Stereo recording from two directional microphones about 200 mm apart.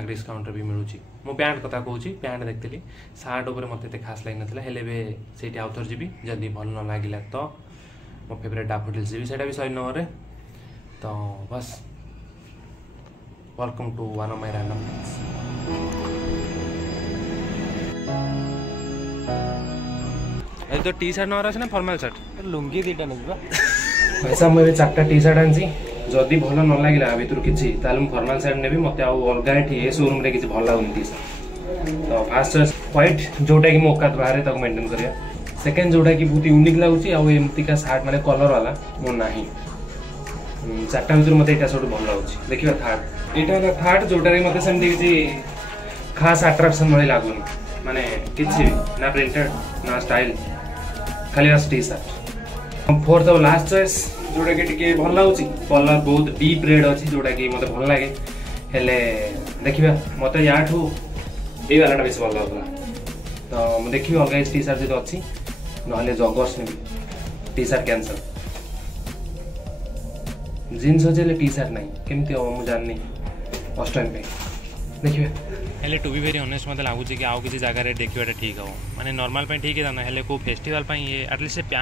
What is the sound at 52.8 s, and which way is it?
Speech, centre (ahead or behind).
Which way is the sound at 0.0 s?
Centre (ahead or behind).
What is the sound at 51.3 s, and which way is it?
Speech, centre (ahead or behind).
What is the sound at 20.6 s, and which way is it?
Speech, 5° left (ahead or behind).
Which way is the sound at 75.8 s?
35° right (ahead or behind).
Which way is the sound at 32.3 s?
Centre (ahead or behind).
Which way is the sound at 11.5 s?
Centre (ahead or behind).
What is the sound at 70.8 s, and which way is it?
Speech, centre (ahead or behind).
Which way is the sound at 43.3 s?
Centre (ahead or behind).